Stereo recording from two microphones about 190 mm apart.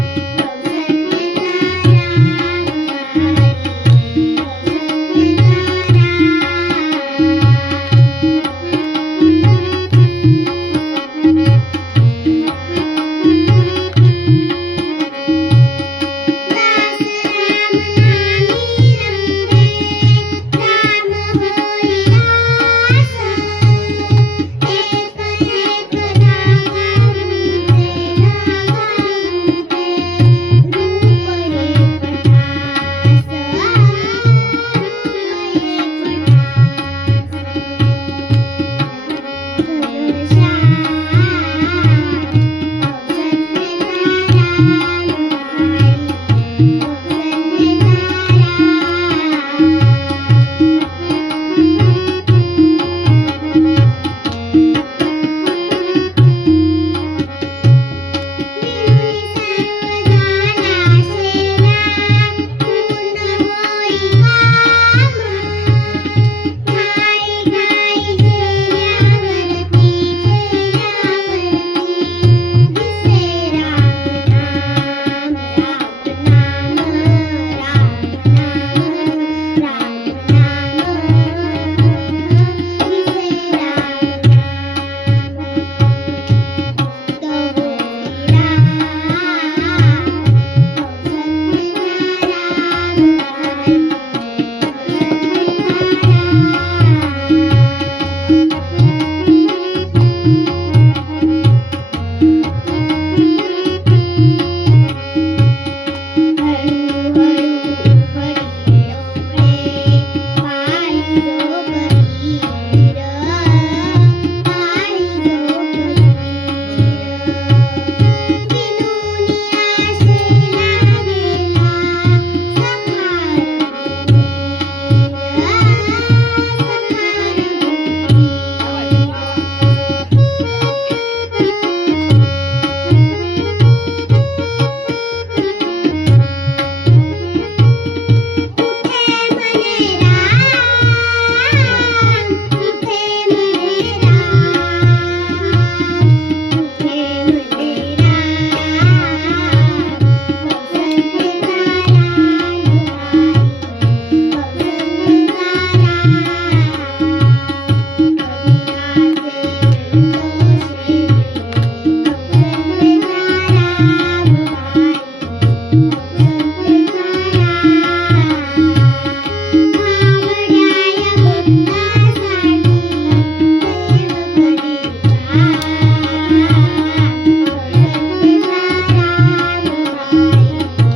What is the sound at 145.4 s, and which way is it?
Tabla, 75° right (ahead or behind).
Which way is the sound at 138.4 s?
70° right (ahead or behind).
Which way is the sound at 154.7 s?
75° right (ahead or behind).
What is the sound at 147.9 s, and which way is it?
Music, 70° right (ahead or behind).